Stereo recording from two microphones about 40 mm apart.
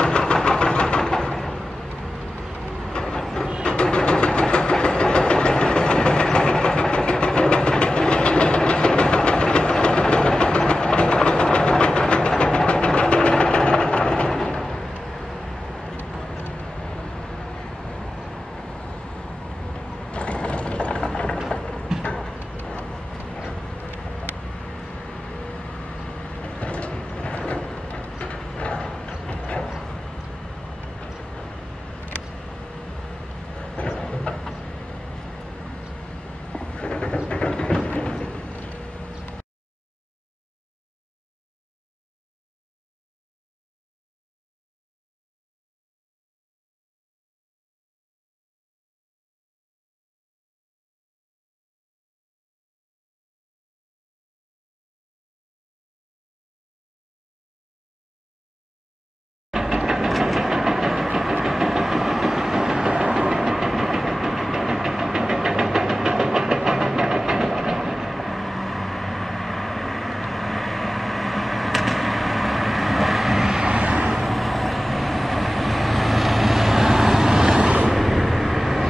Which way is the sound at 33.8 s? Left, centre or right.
Left.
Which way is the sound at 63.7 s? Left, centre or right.
Centre.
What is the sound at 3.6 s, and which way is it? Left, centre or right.
Engine, left.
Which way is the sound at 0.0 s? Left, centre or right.
Left.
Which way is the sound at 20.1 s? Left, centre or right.
Left.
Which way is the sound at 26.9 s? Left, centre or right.
Left.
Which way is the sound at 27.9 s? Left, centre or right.
Left.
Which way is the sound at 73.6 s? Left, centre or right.
Right.